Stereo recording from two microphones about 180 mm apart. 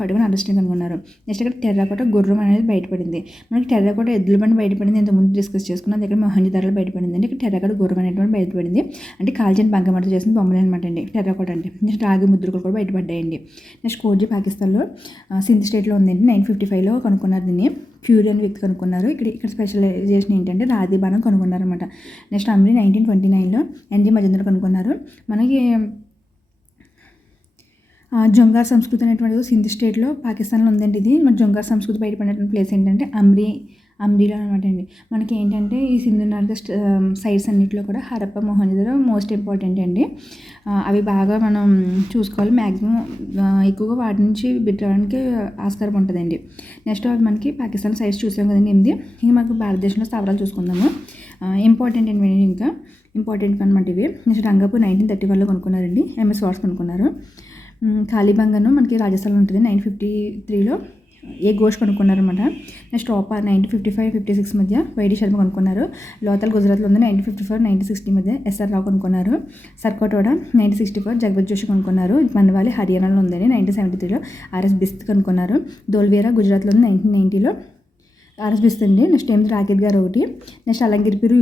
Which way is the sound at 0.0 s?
5° left (ahead or behind).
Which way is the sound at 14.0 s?
20° left (ahead or behind).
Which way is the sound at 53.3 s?
15° left (ahead or behind).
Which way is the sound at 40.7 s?
Centre (ahead or behind).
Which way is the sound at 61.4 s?
15° left (ahead or behind).